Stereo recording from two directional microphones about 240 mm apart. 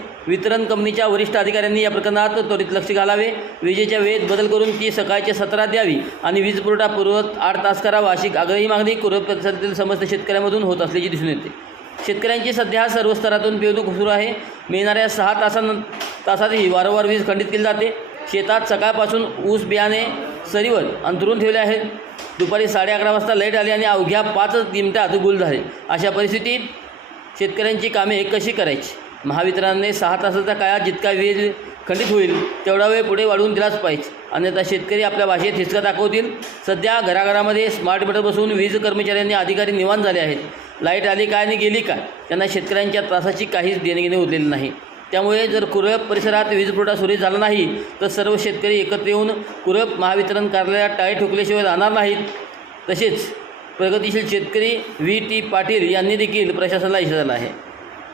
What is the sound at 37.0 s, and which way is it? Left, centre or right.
A man's voice, centre.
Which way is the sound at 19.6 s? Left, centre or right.
Centre.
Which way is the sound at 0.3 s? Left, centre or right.
Centre.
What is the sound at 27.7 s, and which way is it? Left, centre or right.
A man's voice, centre.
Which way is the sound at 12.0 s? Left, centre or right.
Centre.